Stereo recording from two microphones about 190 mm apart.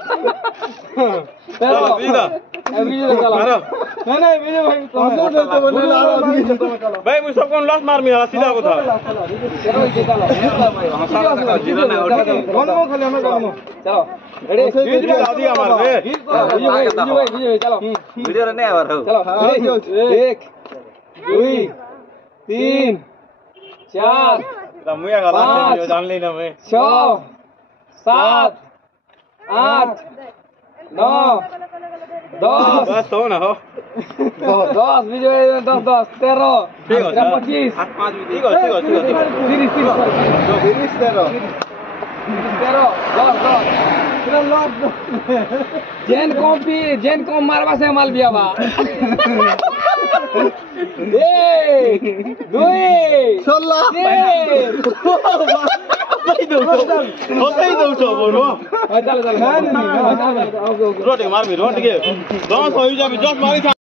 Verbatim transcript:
चलो सीधा वीडियो चला नहीं नहीं वीडियो भाई भाई मुझे सबको लास्ट मार में सीधा को था चलो चलो जीरो नहीं उठ के कौन को खाली हमें कौन चलो रेडी वीडियो बता दिया हमारे पे वीडियो भाई वीडियो भाई वीडियो चलो वीडियो रे नहीं आ रहा चलो एक दो तीन चार मुझे गलत वीडियो जान लेना मैं छह सात आठ नौ दस बस तो ना हो दस वीडियो दस दस तेरह तेरह पच्चीस आठ पाँच वीडियो ठीक है ठीक है ठीक है तीस तीस तीस तेरह तेरह दस दस तेरह lakh Jain copy Jan Koum मारवा से माल बिया बा एक दो सोलह नहीं दो हो नहीं दो सौ बोलो चल चल रोटी मार भी रोटी के दस हो जा भी दस मारी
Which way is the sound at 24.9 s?
5° right (ahead or behind).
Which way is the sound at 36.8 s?
Centre (ahead or behind).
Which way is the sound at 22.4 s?
15° left (ahead or behind).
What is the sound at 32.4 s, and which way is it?
A man's voice, 15° left (ahead or behind).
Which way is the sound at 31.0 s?
20° left (ahead or behind).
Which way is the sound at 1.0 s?
25° left (ahead or behind).